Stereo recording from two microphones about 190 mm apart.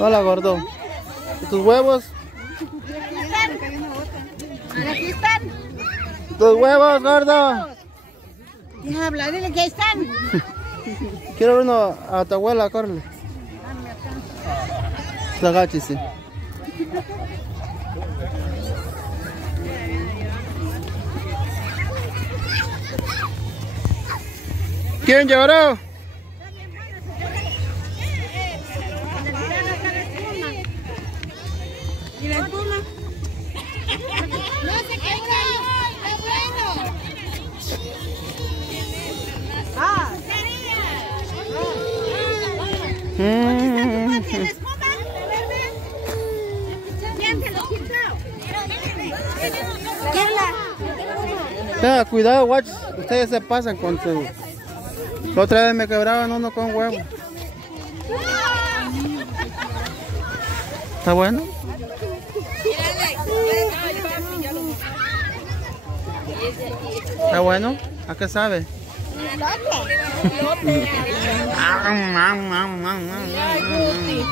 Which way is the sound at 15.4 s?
5° left (ahead or behind).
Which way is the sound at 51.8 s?
Centre (ahead or behind).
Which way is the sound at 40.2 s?
30° right (ahead or behind).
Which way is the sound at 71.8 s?
10° left (ahead or behind).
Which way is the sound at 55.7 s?
15° left (ahead or behind).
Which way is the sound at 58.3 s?
5° left (ahead or behind).